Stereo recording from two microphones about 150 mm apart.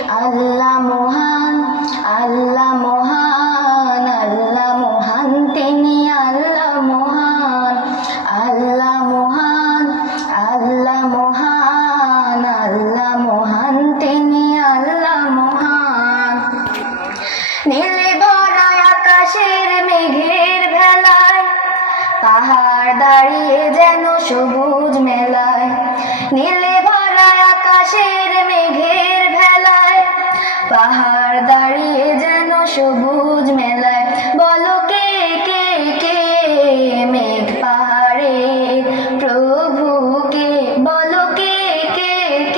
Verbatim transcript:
আল্লাহ মহান, আল্লাহ মহান, আল্লাহ মহান, তিনি আল্লাহ মহান, আল্লাহ মহান, আল্লাহ মহান, আল্লাহ মহান, তিনি আল্লাহ মহান। নীলে ভরা আকাশের মেঘের ভেলায় পাহাড় দাঁড়িয়ে যেন সবুজ মেলায়, নীলে ভরা আকাশের মেঘের ভেলায় পাহাড় দাঁড়িয়ে যেন সবুজ মেলায়। বলো কে কে কে মেঘ পাহাড়ে প্রভু কে, বলো কে কে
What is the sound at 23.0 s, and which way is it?
Child singing, 45° left (ahead or behind).